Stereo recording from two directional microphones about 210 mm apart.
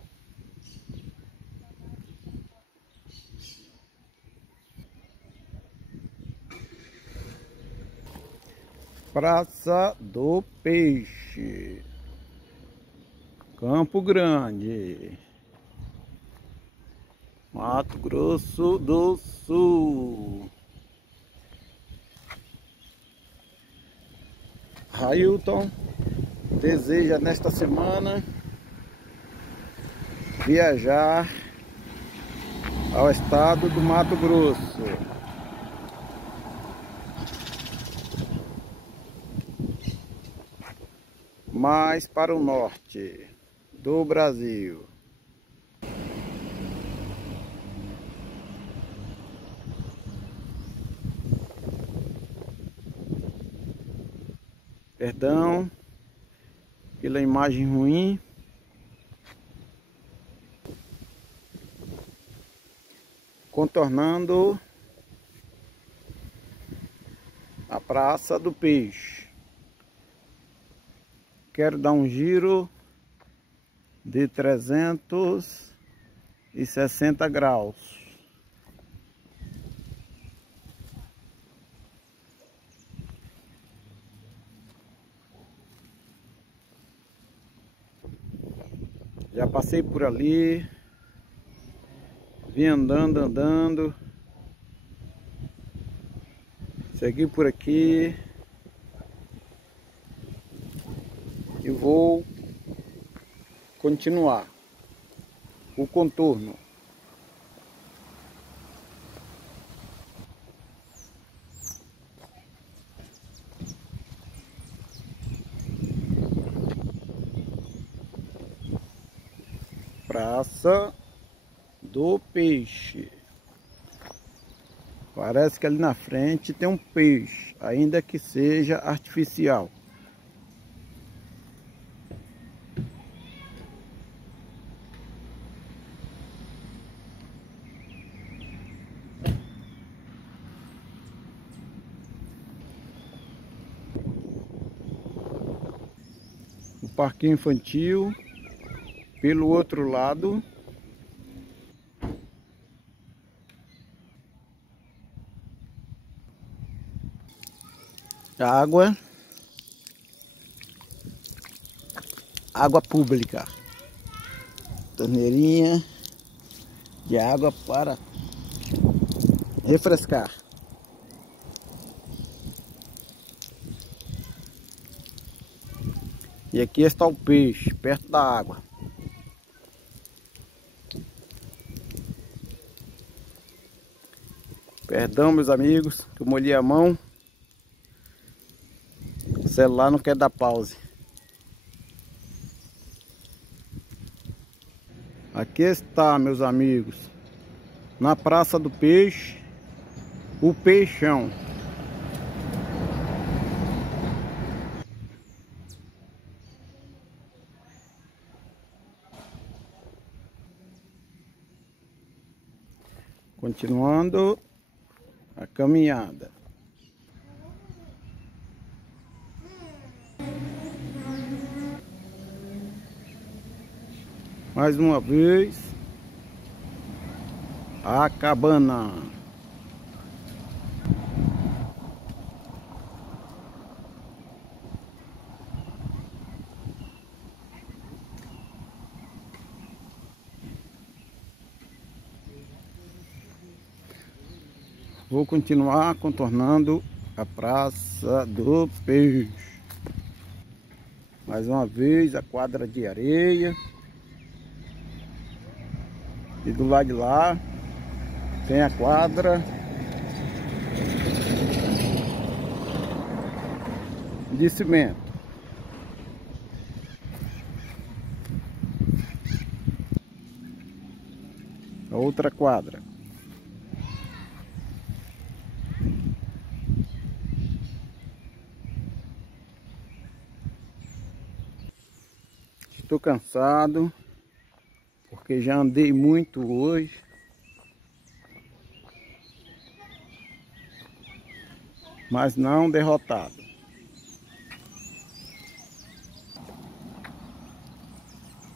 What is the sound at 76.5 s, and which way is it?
Speech, 5° right (ahead or behind).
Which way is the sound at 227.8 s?
5° right (ahead or behind).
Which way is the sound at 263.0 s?
10° right (ahead or behind).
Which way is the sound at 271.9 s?
10° right (ahead or behind).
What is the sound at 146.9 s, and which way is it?
Speech, 10° right (ahead or behind).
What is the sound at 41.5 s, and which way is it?
Speech, 10° right (ahead or behind).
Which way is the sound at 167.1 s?
30° left (ahead or behind).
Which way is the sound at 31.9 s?
35° left (ahead or behind).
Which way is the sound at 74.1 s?
10° right (ahead or behind).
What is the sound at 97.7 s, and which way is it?
Speech, 5° right (ahead or behind).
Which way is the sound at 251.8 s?
15° right (ahead or behind).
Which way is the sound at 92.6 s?
Centre (ahead or behind).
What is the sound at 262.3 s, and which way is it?
Vehicle, 25° right (ahead or behind).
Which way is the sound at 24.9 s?
15° right (ahead or behind).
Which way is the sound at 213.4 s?
5° right (ahead or behind).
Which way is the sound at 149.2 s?
10° right (ahead or behind).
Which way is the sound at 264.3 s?
15° right (ahead or behind).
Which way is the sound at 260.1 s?
60° right (ahead or behind).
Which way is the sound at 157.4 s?
10° left (ahead or behind).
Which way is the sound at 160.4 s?
10° right (ahead or behind).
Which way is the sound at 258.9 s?
15° right (ahead or behind).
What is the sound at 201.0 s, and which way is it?
Speech, 5° right (ahead or behind).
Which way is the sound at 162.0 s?
10° left (ahead or behind).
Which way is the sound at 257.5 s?
40° right (ahead or behind).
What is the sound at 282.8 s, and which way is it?
Speech, 10° right (ahead or behind).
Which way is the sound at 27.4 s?
25° right (ahead or behind).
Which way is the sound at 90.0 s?
5° right (ahead or behind).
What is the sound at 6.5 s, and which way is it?
Vehicle, 55° left (ahead or behind).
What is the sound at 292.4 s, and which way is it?
Speech, 5° right (ahead or behind).